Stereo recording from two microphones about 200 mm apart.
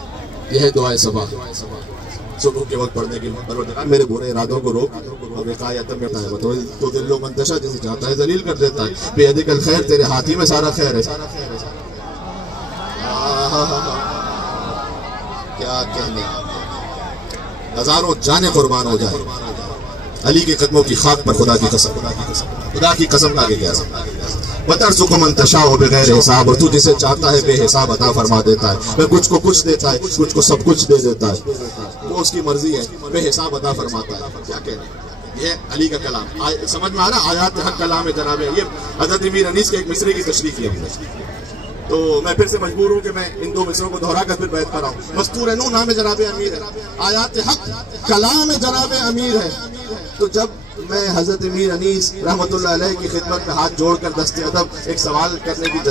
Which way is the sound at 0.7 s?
5° right (ahead or behind).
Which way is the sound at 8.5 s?
20° right (ahead or behind).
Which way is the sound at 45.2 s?
Centre (ahead or behind).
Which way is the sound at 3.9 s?
15° right (ahead or behind).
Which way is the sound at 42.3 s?
10° right (ahead or behind).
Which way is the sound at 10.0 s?
20° right (ahead or behind).